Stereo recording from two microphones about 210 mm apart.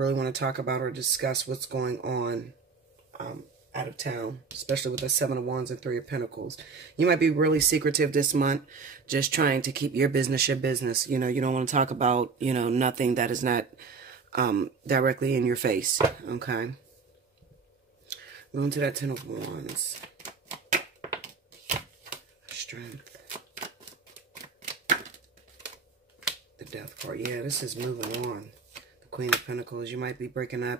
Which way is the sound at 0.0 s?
55° right (ahead or behind).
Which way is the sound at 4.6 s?
50° right (ahead or behind).